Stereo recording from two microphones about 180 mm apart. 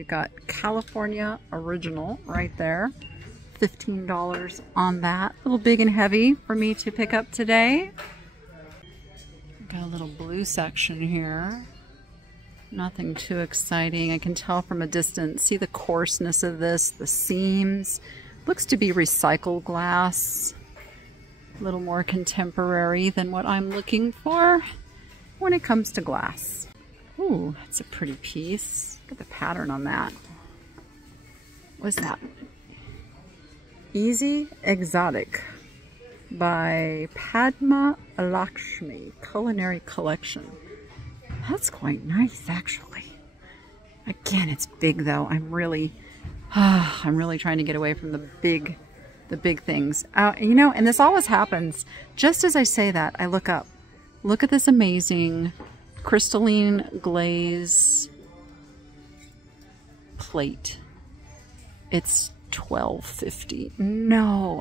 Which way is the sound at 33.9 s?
15° right (ahead or behind).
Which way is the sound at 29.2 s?
10° right (ahead or behind).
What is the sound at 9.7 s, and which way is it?
A woman's voice, 40° right (ahead or behind).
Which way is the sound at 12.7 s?
30° right (ahead or behind).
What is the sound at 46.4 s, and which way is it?
A woman's voice, 30° right (ahead or behind).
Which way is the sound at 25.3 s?
15° right (ahead or behind).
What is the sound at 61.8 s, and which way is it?
A woman's voice, 25° right (ahead or behind).